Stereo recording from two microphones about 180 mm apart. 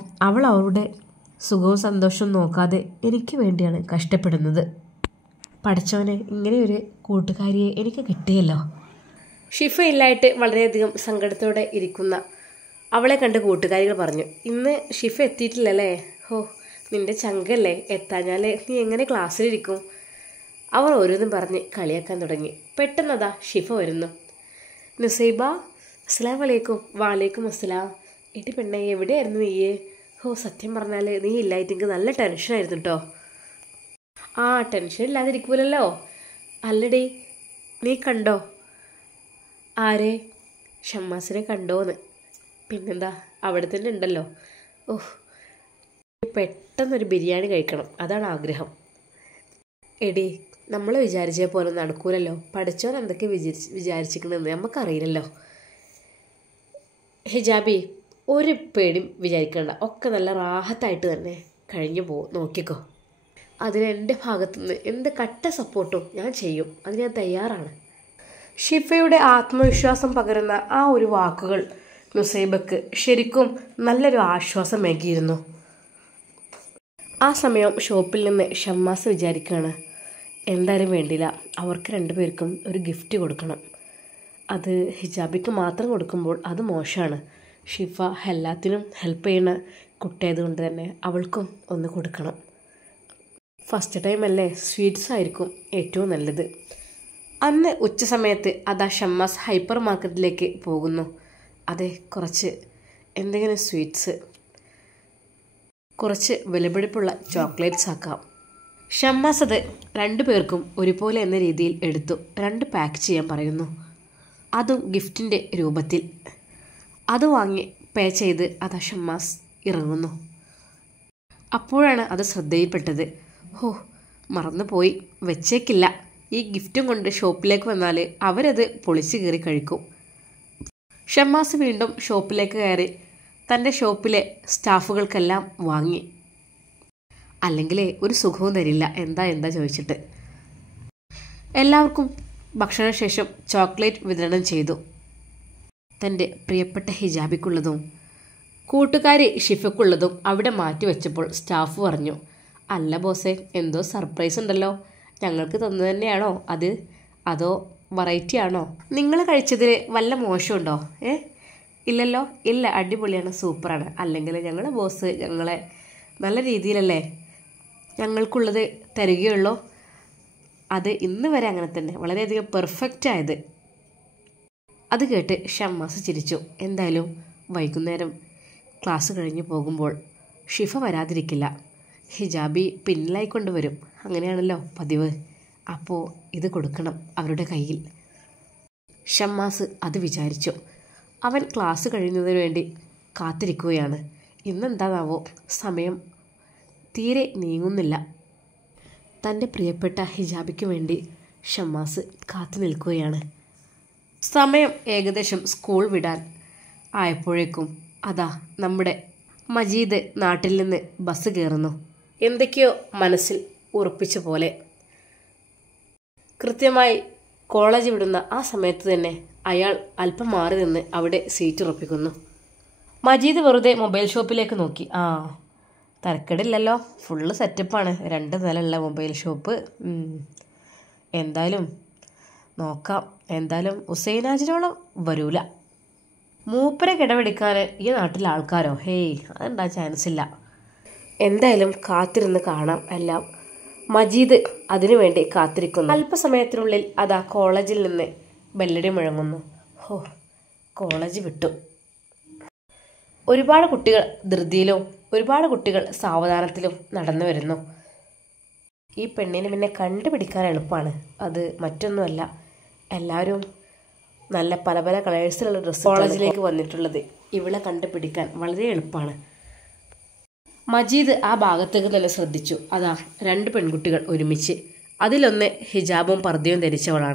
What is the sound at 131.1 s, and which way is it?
A woman's voice, 15° right (ahead or behind).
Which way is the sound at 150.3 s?
15° left (ahead or behind).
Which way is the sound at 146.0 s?
15° right (ahead or behind).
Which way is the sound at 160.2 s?
10° left (ahead or behind).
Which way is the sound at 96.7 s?
25° right (ahead or behind).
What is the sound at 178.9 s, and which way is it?
A woman's voice, 10° left (ahead or behind).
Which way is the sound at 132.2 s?
10° left (ahead or behind).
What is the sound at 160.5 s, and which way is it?
A woman's voice, 15° right (ahead or behind).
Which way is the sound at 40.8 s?
15° right (ahead or behind).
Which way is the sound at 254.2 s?
5° right (ahead or behind).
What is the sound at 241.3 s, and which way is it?
A woman's voice, 5° right (ahead or behind).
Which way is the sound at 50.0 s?
20° right (ahead or behind).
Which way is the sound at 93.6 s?
15° right (ahead or behind).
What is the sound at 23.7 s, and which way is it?
A woman's voice, 20° right (ahead or behind).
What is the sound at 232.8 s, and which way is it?
A woman's voice, 5° left (ahead or behind).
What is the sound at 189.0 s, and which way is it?
A woman's voice, 10° right (ahead or behind).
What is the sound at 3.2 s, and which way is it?
A woman's voice, 10° left (ahead or behind).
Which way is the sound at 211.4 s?
15° right (ahead or behind).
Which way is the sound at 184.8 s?
5° right (ahead or behind).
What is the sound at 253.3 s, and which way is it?
A woman's voice, 10° right (ahead or behind).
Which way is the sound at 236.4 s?
5° right (ahead or behind).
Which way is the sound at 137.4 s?
15° right (ahead or behind).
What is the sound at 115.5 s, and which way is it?
A woman's voice, 5° right (ahead or behind).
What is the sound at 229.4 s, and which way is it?
Speech, 20° left (ahead or behind).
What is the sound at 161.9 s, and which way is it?
A woman's voice, 10° right (ahead or behind).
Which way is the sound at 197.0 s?
10° right (ahead or behind).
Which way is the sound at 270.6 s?
20° right (ahead or behind).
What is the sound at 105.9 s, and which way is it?
A woman's voice, 5° right (ahead or behind).